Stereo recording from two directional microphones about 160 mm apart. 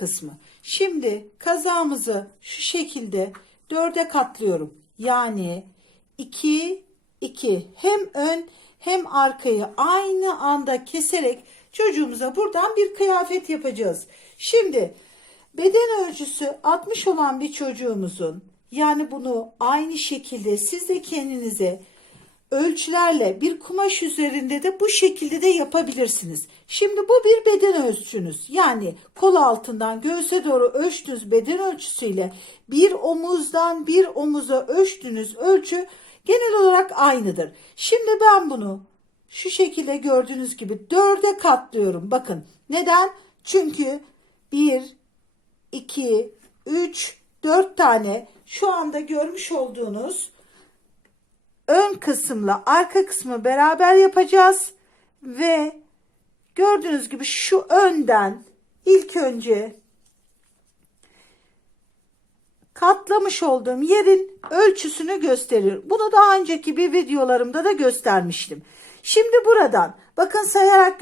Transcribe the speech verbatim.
kısmı. Şimdi kazağımızı şu şekilde dörde katlıyorum. Yani iki iki hem ön hem arkayı aynı anda keserek çocuğumuza buradan bir kıyafet yapacağız. Şimdi beden ölçüsü altmış olan bir çocuğumuzun, yani bunu aynı şekilde siz de kendinize ölçülerle bir kumaş üzerinde de bu şekilde de yapabilirsiniz. Şimdi bu bir beden ölçünüz. Yani kol altından göğse doğru ölçtüğünüz beden ölçüsüyle bir omuzdan bir omuza ölçtüğünüz ölçü genel olarak aynıdır. Şimdi ben bunu şu şekilde gördüğünüz gibi dörde katlıyorum. Bakın neden? Çünkü bir, iki, üç, dört tane şu anda görmüş olduğunuz ön kısımla arka kısmı beraber yapacağız ve gördüğünüz gibi şu önden ilk önce katlamış olduğum yerin ölçüsünü gösterir. Bunu daha önceki bir videolarımda da göstermiştim. Şimdi buradan bakın sayarak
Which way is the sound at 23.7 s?
35° left (ahead or behind).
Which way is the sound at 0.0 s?
35° left (ahead or behind).